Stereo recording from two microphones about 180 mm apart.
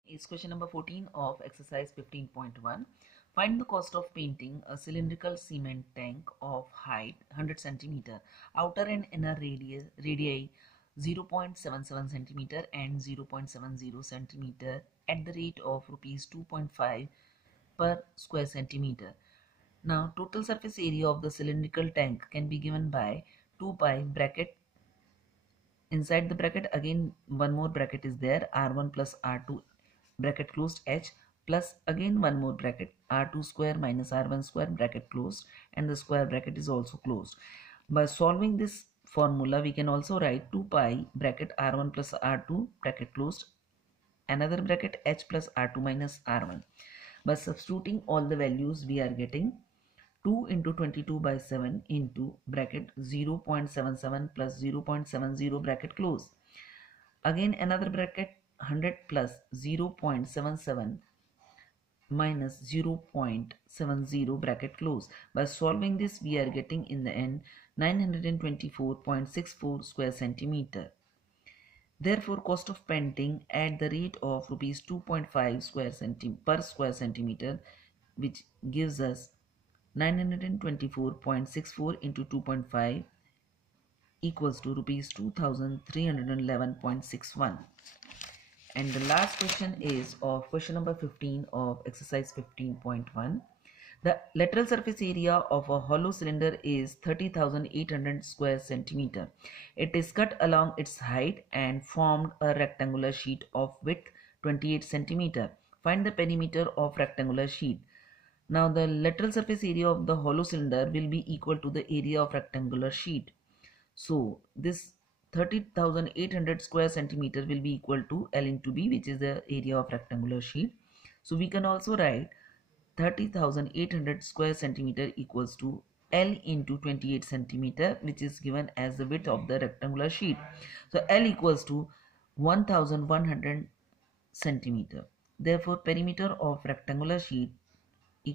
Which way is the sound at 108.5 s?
50° left (ahead or behind).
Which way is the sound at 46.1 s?
55° left (ahead or behind).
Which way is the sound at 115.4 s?
50° left (ahead or behind).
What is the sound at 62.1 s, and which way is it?
Speech, 50° left (ahead or behind).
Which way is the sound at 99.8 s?
50° left (ahead or behind).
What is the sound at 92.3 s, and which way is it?
Speech, 40° left (ahead or behind).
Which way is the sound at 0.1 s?
50° left (ahead or behind).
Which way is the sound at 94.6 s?
50° left (ahead or behind).